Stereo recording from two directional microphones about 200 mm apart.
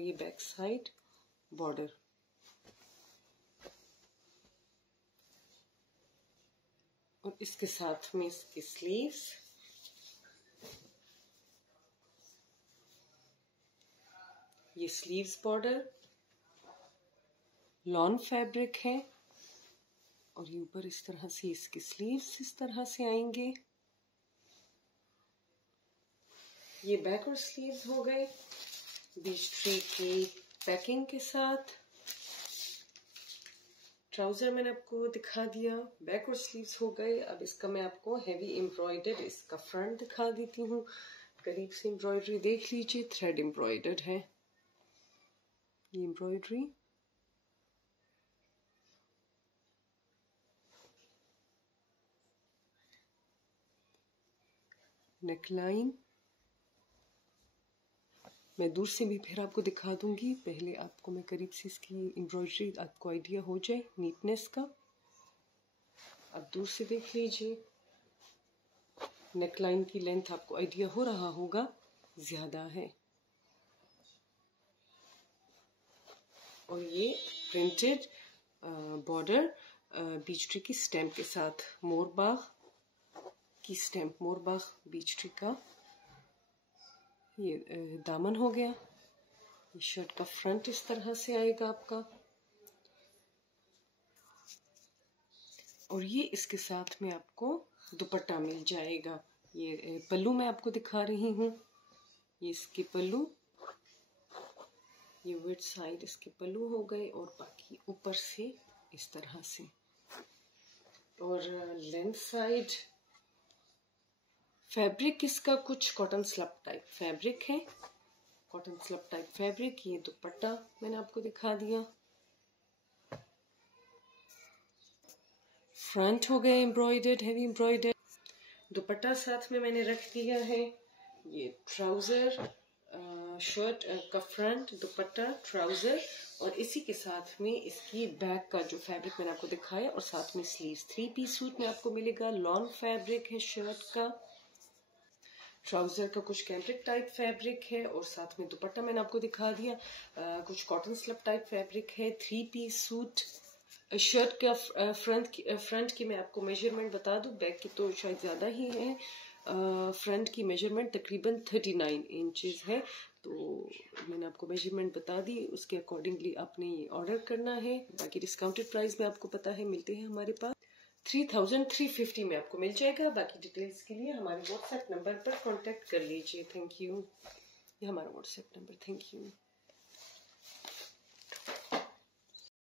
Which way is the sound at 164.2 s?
30° left (ahead or behind).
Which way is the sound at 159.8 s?
35° left (ahead or behind).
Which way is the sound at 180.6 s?
35° left (ahead or behind).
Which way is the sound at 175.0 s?
35° left (ahead or behind).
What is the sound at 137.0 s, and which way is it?
Speech, 35° left (ahead or behind).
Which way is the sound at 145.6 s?
30° left (ahead or behind).